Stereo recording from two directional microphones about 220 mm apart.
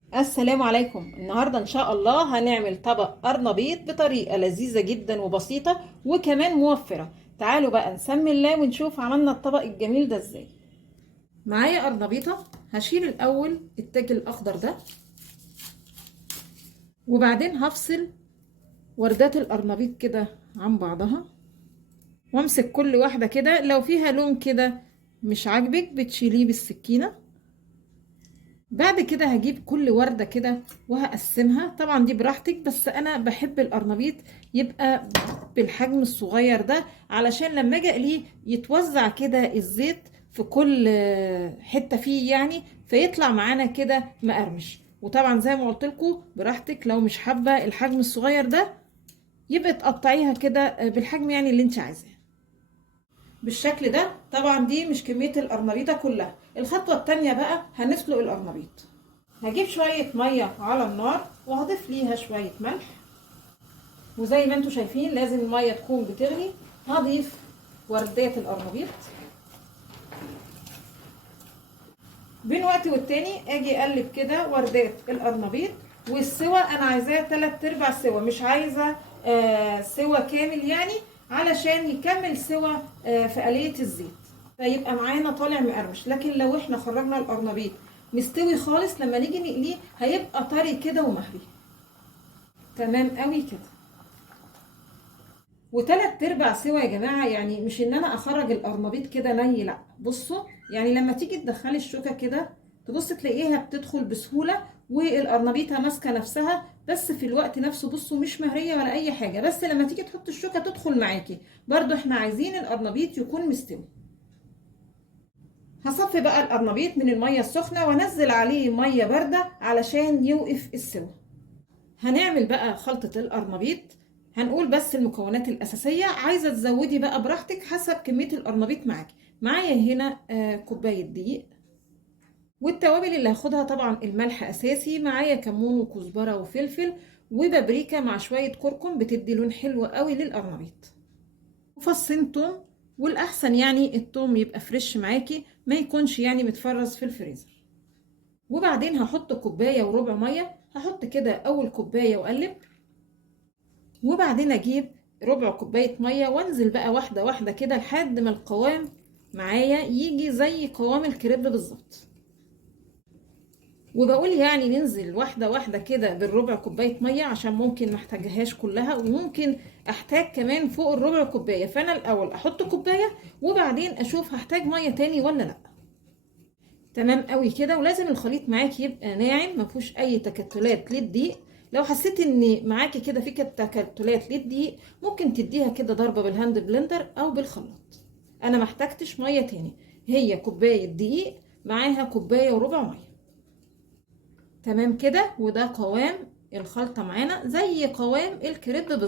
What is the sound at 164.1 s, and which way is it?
A woman's voice, 55° right (ahead or behind).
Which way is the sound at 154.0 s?
50° right (ahead or behind).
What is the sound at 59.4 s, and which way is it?
A woman's voice, 30° left (ahead or behind).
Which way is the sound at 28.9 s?
50° right (ahead or behind).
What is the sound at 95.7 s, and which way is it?
A woman's voice, 40° left (ahead or behind).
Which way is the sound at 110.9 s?
45° left (ahead or behind).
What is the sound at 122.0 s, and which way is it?
A woman's voice, 55° right (ahead or behind).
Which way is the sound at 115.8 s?
40° left (ahead or behind).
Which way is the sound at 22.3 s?
45° right (ahead or behind).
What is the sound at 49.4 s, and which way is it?
Speech, 45° right (ahead or behind).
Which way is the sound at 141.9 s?
50° right (ahead or behind).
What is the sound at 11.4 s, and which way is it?
A woman's voice, 50° right (ahead or behind).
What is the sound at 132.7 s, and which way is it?
Speech, 50° right (ahead or behind).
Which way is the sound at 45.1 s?
50° right (ahead or behind).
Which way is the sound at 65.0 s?
30° left (ahead or behind).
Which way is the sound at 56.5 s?
40° right (ahead or behind).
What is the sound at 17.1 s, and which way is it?
A woman's voice, 50° right (ahead or behind).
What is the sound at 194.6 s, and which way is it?
A woman's voice, 50° right (ahead or behind).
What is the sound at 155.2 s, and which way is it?
A woman's voice, 50° right (ahead or behind).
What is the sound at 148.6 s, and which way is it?
Speech, 55° right (ahead or behind).